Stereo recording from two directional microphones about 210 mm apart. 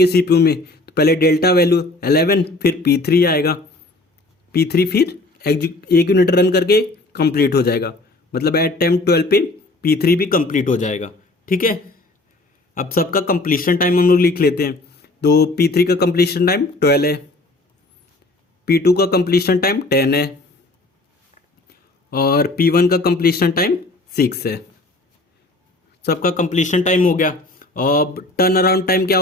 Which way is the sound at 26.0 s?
45° left (ahead or behind).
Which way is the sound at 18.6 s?
50° left (ahead or behind).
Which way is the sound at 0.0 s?
50° left (ahead or behind).